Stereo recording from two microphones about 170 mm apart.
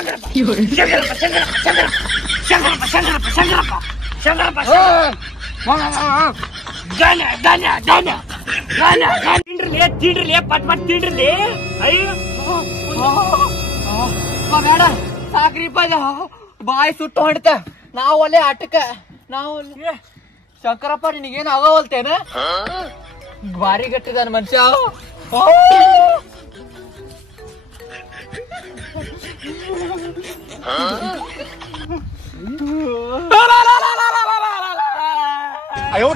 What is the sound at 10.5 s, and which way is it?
Speech, 10° left (ahead or behind).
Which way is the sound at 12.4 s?
30° left (ahead or behind).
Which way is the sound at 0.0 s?
5° left (ahead or behind).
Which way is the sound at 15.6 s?
10° left (ahead or behind).